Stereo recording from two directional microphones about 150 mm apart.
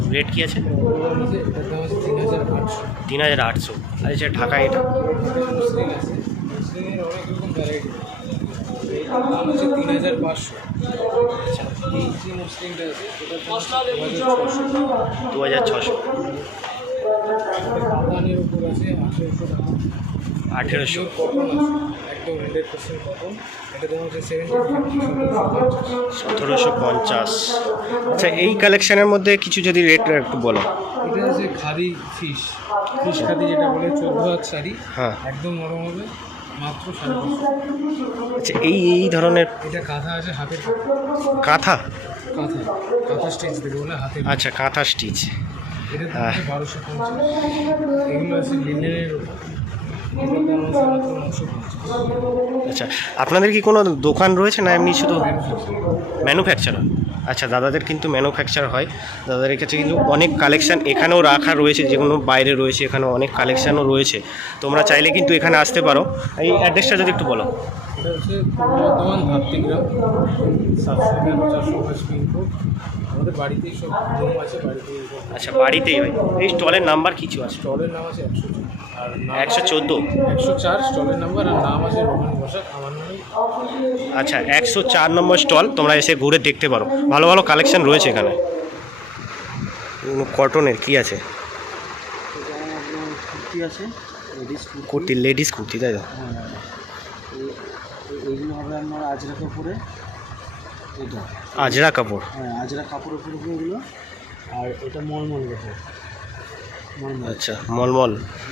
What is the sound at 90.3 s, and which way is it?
Speech, 15° right (ahead or behind).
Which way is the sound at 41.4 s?
10° right (ahead or behind).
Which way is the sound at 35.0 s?
5° right (ahead or behind).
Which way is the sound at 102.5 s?
25° left (ahead or behind).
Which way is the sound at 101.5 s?
10° right (ahead or behind).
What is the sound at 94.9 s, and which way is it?
Speech, 15° right (ahead or behind).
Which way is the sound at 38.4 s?
15° right (ahead or behind).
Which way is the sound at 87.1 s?
5° right (ahead or behind).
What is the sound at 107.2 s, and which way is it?
A man's voice, 5° right (ahead or behind).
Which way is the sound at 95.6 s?
5° right (ahead or behind).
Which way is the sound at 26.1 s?
5° right (ahead or behind).